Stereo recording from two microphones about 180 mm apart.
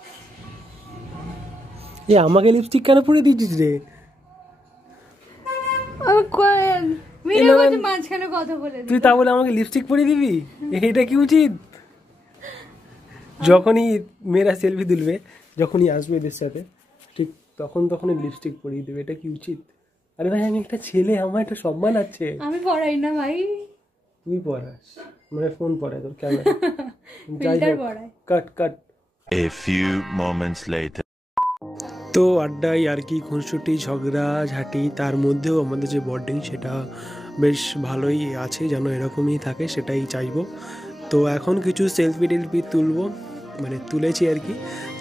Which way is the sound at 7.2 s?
Centre (ahead or behind).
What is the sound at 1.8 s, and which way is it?
Speech, 35° right (ahead or behind).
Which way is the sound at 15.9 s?
45° left (ahead or behind).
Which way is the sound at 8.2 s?
10° right (ahead or behind).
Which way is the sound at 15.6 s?
15° left (ahead or behind).